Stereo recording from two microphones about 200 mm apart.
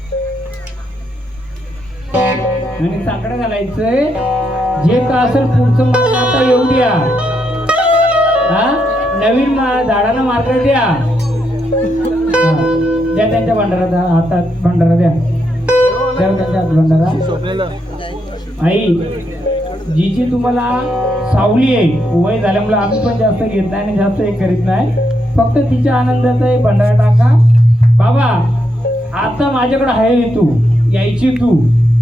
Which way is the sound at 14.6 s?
5° right (ahead or behind).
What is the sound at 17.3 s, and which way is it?
Speech, 25° right (ahead or behind).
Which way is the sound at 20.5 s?
5° right (ahead or behind).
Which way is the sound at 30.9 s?
5° right (ahead or behind).